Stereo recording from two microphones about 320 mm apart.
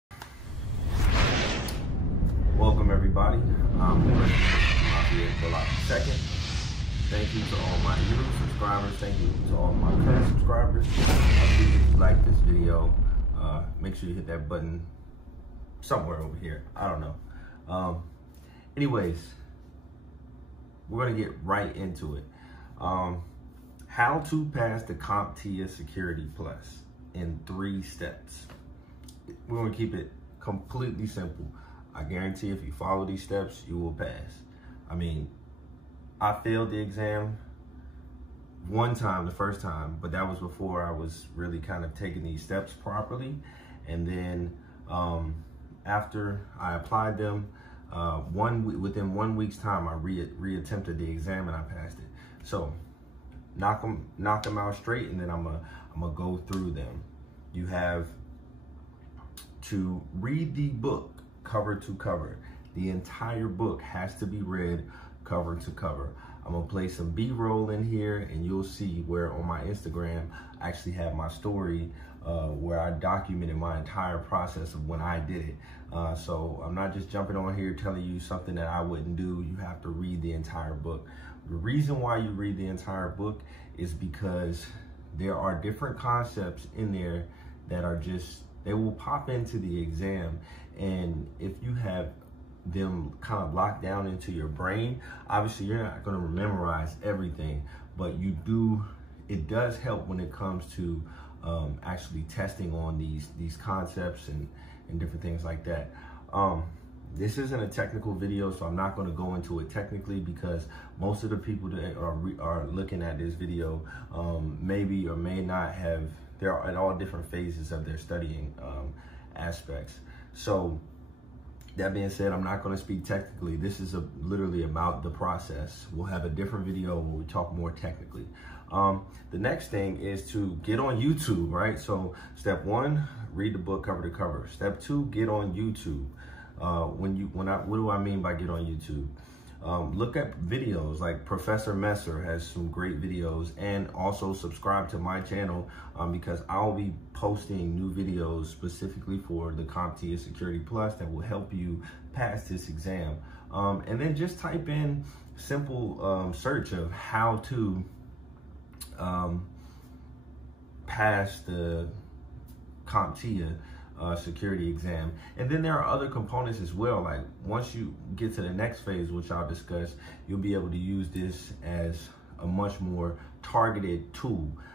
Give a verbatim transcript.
Welcome everybody. I'm Lafayette Bullock the second. Thank you to all my YouTube subscribers. Thank you to all my current subscribers. Please, if you like this video, uh, make sure you hit that button somewhere over here. I don't know. Um, anyways, we're gonna get right into it. Um, how to pass the CompTIA Security Plus in three steps. We're gonna keep it completely simple. I guarantee if you follow these steps, you will pass. I mean, I failed the exam one time, the first time, but that was before I was really kind of taking these steps properly. And then um, after I applied them, uh, one within one week's time, I re re-attempted the exam and I passed it. So knock them, knock them out straight, and then I'm gonna, I'm gonna go through them. You have to read the book cover to cover. The entire book has to be read cover to cover. I'm gonna play some B-roll in here, and you'll see where on my Instagram I actually have my story uh, where I documented my entire process of when I did it. Uh, so I'm not just jumping on here telling you something that I wouldn't do. You have to read the entire book. The reason why you read the entire book is because there are different concepts in there that are just, they will pop into the exam. And if you have them kind of locked down into your brain, obviously you're not going to memorize everything, but you do, it does help when it comes to um, actually testing on these these concepts and, and different things like that. Um, this isn't a technical video, so I'm not going to go into it technically, because most of the people that are, are looking at this video um, maybe or may not have, they're at all different phases of their studying um, aspects. So that being said, I'm not going to speak technically. This is a, literally about the process. We'll have a different video where we talk more technically. Um, the next thing is to get on YouTube, right? So step one, read the book cover to cover. Step two, get on YouTube. Uh, when you, when I, what do I mean by get on YouTube? Um, look at videos like Professor Messer has some great videos, and also subscribe to my channel um, because I'll be posting new videos specifically for the CompTIA Security Plus that will help you pass this exam. Um, and then just type in simple um, search of how to um, pass the CompTIA Uh, security exam. And then there are other components as well. Like once you get to the next phase, which I'll discuss, you'll be able to use this as a much more targeted tool.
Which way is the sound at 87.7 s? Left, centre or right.
Centre.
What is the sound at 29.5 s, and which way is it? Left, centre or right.
Speech, centre.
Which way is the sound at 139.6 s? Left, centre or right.
Centre.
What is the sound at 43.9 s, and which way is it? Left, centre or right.
Speech, centre.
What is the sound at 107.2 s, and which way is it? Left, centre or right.
Speech, centre.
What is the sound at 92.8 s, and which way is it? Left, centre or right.
Speech, centre.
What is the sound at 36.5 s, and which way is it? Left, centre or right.
Speech, centre.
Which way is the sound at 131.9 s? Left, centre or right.
Centre.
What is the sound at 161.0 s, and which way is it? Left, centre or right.
Speech, centre.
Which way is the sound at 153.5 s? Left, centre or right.
Centre.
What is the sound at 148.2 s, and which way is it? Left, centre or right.
Speech, centre.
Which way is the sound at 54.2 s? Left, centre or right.
Centre.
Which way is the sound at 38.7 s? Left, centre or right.
Centre.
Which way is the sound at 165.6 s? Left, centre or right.
Centre.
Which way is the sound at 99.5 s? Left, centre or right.
Centre.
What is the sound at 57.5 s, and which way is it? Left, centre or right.
Speech, centre.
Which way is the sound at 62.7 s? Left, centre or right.
Centre.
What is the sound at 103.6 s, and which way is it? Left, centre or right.
Speech, centre.